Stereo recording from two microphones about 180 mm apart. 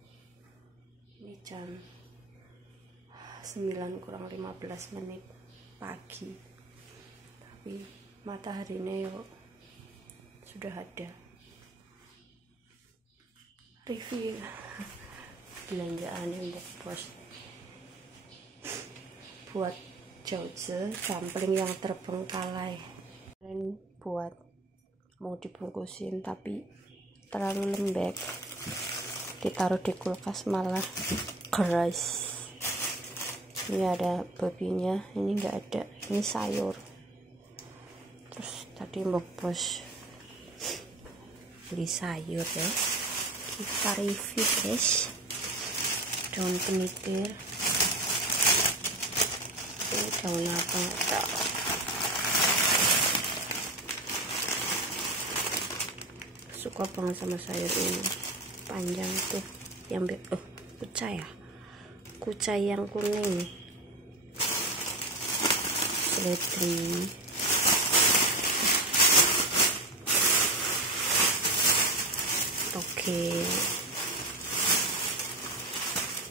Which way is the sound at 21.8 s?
25° right (ahead or behind).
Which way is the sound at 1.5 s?
25° right (ahead or behind).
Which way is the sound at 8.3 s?
20° right (ahead or behind).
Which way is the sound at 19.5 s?
20° right (ahead or behind).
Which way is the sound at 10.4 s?
10° right (ahead or behind).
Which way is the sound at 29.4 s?
Centre (ahead or behind).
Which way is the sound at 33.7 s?
Centre (ahead or behind).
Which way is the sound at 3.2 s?
20° right (ahead or behind).